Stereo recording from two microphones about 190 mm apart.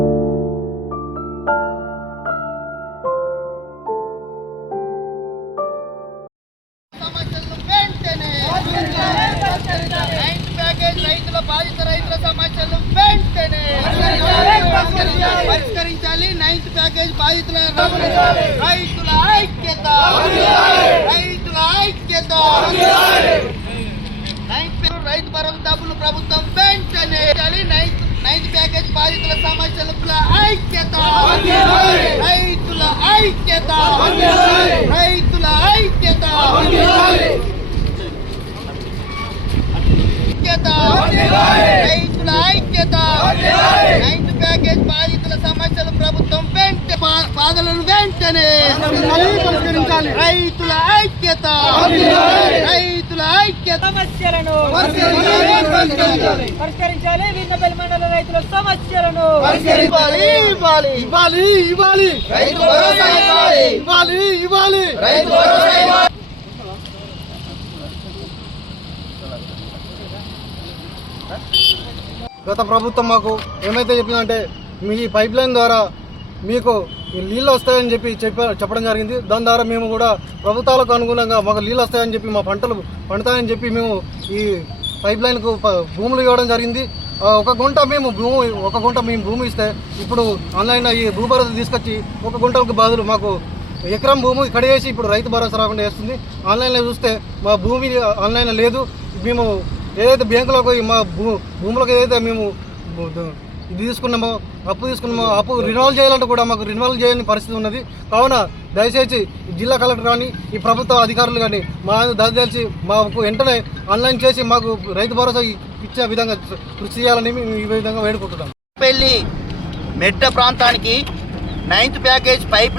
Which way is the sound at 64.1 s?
25° right (ahead or behind).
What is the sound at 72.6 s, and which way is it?
Speech, 15° right (ahead or behind).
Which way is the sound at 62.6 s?
55° right (ahead or behind).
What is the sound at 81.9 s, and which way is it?
A man's voice, 20° right (ahead or behind).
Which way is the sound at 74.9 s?
5° right (ahead or behind).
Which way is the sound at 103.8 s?
15° right (ahead or behind).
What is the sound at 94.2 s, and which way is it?
Speech, 10° right (ahead or behind).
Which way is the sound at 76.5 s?
20° right (ahead or behind).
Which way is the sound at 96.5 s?
35° right (ahead or behind).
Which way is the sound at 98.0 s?
10° right (ahead or behind).